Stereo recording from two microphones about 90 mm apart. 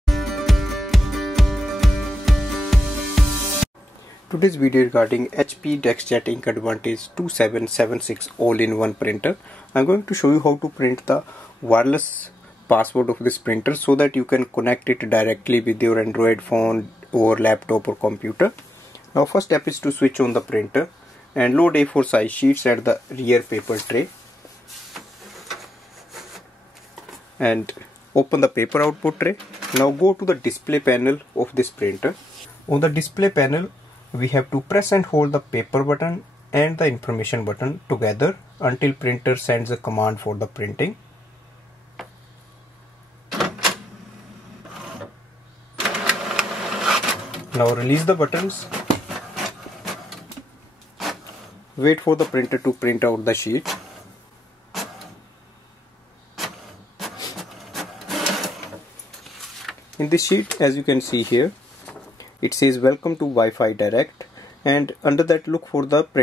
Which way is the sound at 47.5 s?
45° left (ahead or behind).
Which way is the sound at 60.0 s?
35° left (ahead or behind).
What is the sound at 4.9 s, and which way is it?
Speech, 15° left (ahead or behind).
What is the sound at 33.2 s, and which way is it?
Speech, 40° left (ahead or behind).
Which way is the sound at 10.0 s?
35° left (ahead or behind).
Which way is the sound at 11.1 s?
15° left (ahead or behind).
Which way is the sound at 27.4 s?
15° left (ahead or behind).